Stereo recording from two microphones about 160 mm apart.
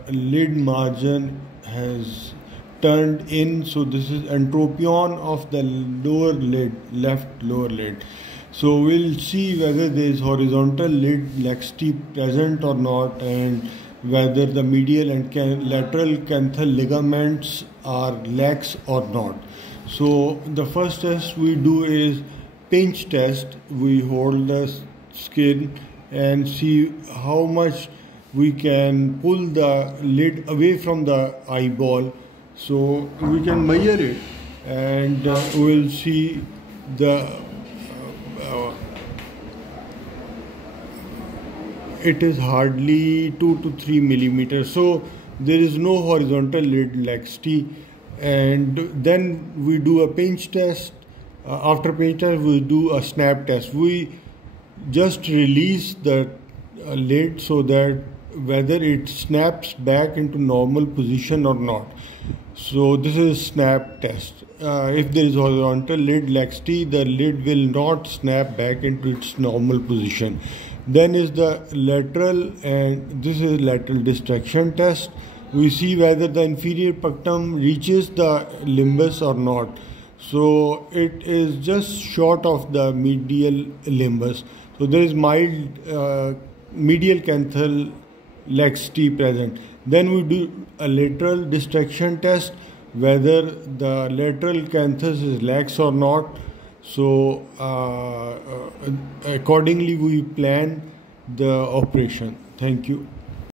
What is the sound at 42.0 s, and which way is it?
Speech, 60° right (ahead or behind).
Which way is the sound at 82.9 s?
50° right (ahead or behind).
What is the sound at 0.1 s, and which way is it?
Mantra, 50° right (ahead or behind).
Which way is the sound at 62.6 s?
55° right (ahead or behind).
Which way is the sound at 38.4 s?
60° right (ahead or behind).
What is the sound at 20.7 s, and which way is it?
A man's voice, 55° right (ahead or behind).